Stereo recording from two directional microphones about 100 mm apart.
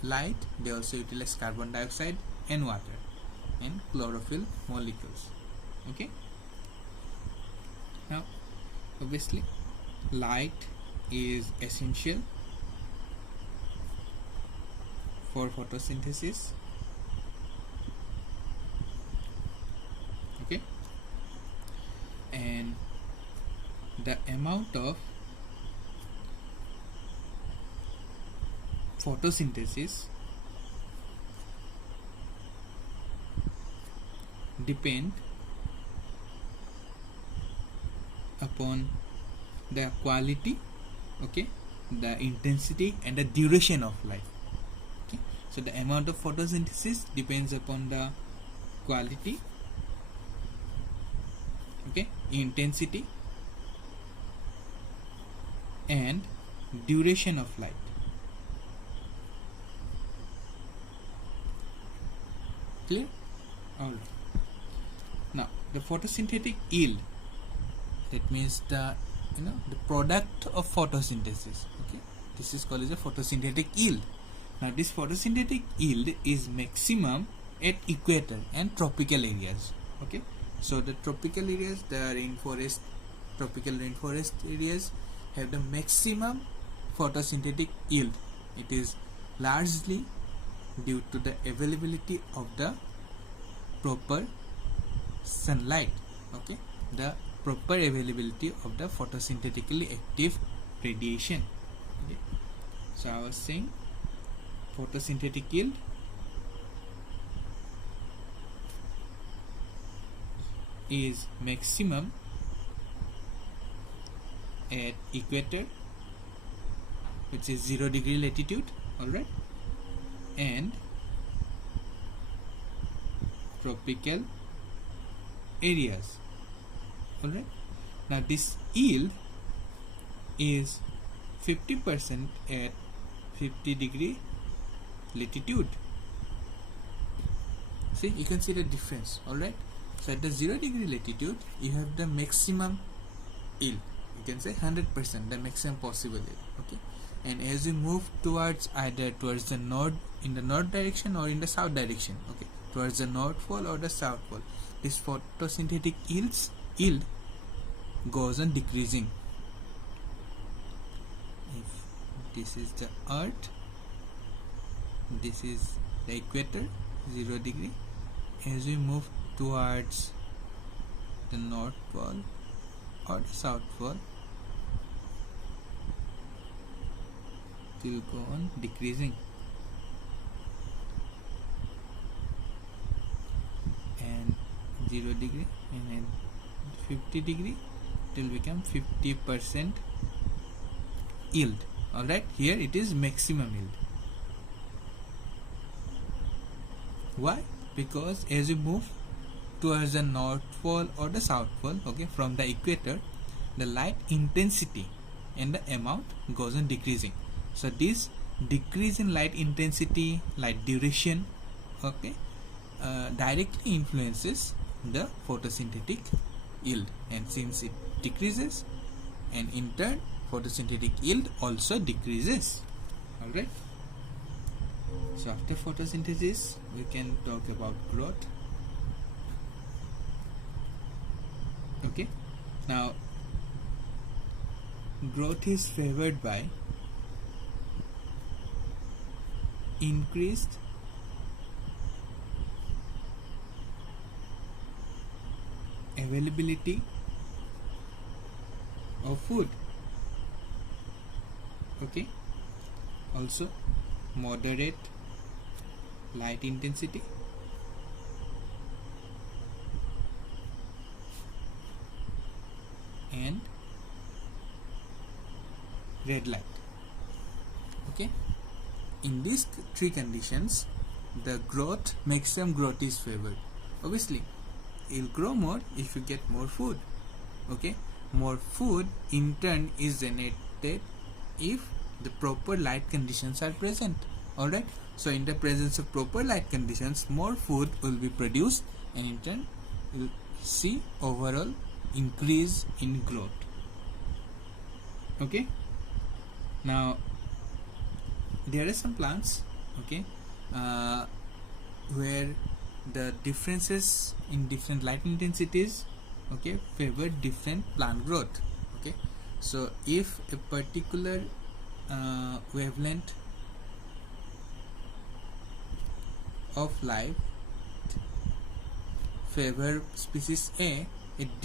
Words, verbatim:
light, they also utilize carbon dioxide and water and chlorophyll molecules. Okay, now obviously light is essential for photosynthesis. Okay, and the amount of photosynthesis depend upon the quality, okay, the intensity and the duration of light. Okay, so the amount of photosynthesis depends upon the quality, okay, intensity and duration of light. Clear? All right. Now the photosynthetic yield, that means the you know the product of photosynthesis. Okay, this is called as a photosynthetic yield. Now this photosynthetic yield is maximum at equator and tropical areas. Okay, so the tropical areas, the rainforest, tropical rainforest areas have the maximum photosynthetic yield. It is largely due to the availability of the proper sunlight. Okay, the proper availability of the photosynthetically active radiation. Okay, so I was saying photosynthetic yield is maximum at equator, which is zero degree latitude, alright, and tropical areas. Alright, now this yield is fifty percent at fifty degree latitude. See, you can see the difference. Alright, so at the zero degree latitude you have the maximum yield, you can say one hundred percent, the maximum possible yield. Okay, and as we move towards either towards the north, in the north direction or in the south direction, okay, towards the north pole or the south pole, this photosynthetic yields yield goes on decreasing. If this is the earth, this is the equator, zero degree, as we move towards the north pole or the south pole, it will go on decreasing, and zero degree and fifty degree it will become fifty percent yield. Alright, here it is maximum yield. Why? Because as you move towards the north pole or the south pole, okay, from the equator, the light intensity and the amount goes on decreasing. So this decrease in light intensity, light duration, okay, uh, directly influences the photosynthetic yield, and since it decreases, and in turn photosynthetic yield also decreases. Alright, so after photosynthesis we can talk about growth. Okay, now growth is favored by increased availability of food, okay, also moderate light intensity, and red light. Okay, in these three conditions the growth, maximum growth is favored. Obviously it will grow more if you get more food. Okay, more food in turn is generated if the proper light conditions are present. Alright, so in the presence of proper light conditions, more food will be produced, and in turn you will see overall increase in growth. Okay, now there are some plants, okay, uh, where the differences in different light intensities, okay, favor different plant growth. Okay, so if a particular uh, wavelength of light favor species A, it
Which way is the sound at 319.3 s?
65° right (ahead or behind).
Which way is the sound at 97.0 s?
90° right.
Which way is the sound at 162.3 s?
90° right.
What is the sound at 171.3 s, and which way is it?
Speech, 90° right.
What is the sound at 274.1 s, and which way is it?
Speech, 30° right (ahead or behind).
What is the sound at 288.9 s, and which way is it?
Speech, 55° right (ahead or behind).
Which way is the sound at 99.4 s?
55° right (ahead or behind).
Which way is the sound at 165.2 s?
90° right.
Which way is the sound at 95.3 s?
75° right (ahead or behind).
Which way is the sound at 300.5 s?
90° right.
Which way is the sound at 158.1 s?
80° right.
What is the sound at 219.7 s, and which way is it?
Speech, 50° right (ahead or behind).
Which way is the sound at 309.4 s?
45° right (ahead or behind).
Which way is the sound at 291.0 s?
55° right (ahead or behind).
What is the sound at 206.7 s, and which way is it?
Speech, 90° right.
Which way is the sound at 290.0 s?
90° right.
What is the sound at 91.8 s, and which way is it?
Speech, 45° right (ahead or behind).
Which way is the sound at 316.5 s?
70° right (ahead or behind).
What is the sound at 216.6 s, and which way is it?
Speech, 60° right (ahead or behind).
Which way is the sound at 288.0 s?
65° right (ahead or behind).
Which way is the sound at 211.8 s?
90° right.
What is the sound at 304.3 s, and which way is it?
Speech, 55° right (ahead or behind).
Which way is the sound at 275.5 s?
25° right (ahead or behind).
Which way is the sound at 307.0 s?
90° right.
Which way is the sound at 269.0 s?
55° right (ahead or behind).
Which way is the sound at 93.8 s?
80° right.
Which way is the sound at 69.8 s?
60° right (ahead or behind).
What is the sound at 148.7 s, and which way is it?
Speech, 60° right (ahead or behind).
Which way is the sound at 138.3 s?
55° right (ahead or behind).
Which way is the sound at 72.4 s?
65° right (ahead or behind).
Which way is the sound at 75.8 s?
90° right.